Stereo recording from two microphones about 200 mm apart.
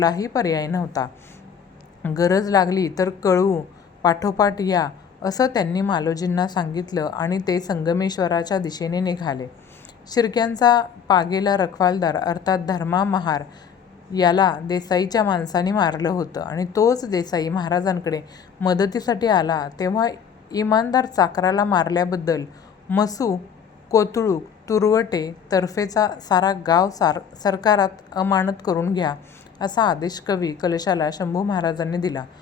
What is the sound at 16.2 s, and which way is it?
A woman's voice, 20° left (ahead or behind).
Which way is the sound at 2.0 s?
15° left (ahead or behind).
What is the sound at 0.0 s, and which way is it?
A woman's voice, 20° left (ahead or behind).